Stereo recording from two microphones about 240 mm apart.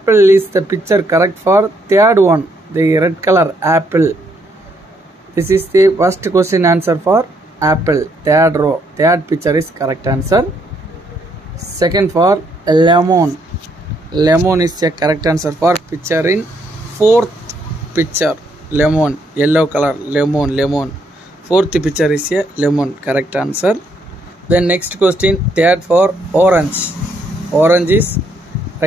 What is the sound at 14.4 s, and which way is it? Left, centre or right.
Speech, centre.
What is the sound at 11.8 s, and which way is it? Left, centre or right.
Speech, centre.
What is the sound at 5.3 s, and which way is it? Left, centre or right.
Speech, centre.